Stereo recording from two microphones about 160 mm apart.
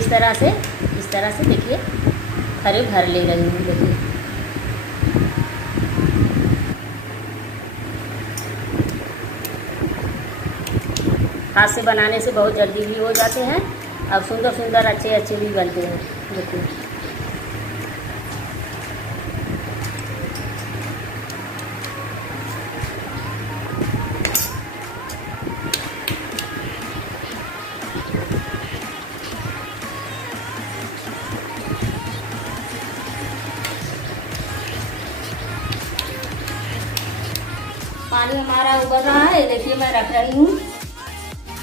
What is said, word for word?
इस तरह से इस तरह से देखिए खरे भर ले रही हूँ। देखिए हाथ से बनाने से बहुत जल्दी भी हो जाते हैं और सुंदर सुंदर अच्छे अच्छे भी बनते हैं। देखिए पानी हमारा उबल रहा है। देखिए मैं रख रही हूँ।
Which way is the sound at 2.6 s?
20° left (ahead or behind).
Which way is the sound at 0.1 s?
20° left (ahead or behind).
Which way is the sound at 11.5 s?
15° left (ahead or behind).